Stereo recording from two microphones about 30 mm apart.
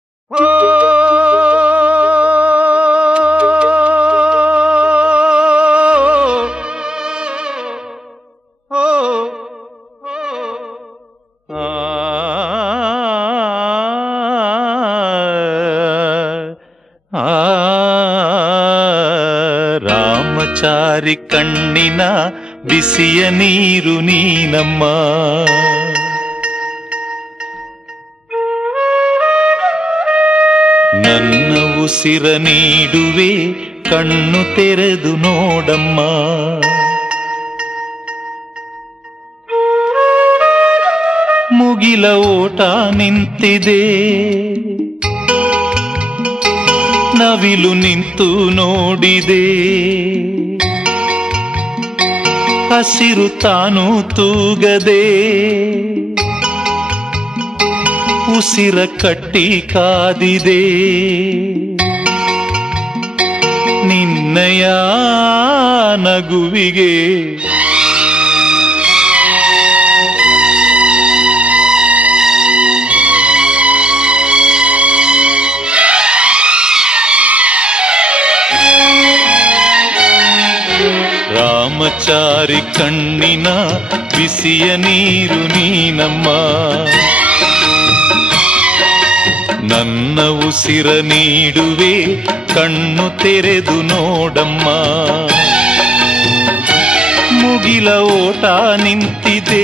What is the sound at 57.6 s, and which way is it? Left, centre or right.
Music, right.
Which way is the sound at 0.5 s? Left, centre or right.
Right.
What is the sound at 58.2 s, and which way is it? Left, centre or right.
Music, right.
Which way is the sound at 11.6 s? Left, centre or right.
Right.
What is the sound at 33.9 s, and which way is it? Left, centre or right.
Music, right.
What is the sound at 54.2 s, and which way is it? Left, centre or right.
Music, right.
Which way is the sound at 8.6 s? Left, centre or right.
Right.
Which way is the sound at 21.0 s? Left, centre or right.
Right.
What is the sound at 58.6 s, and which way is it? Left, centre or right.
Music, right.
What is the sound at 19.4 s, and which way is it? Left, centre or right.
Carnatic music, right.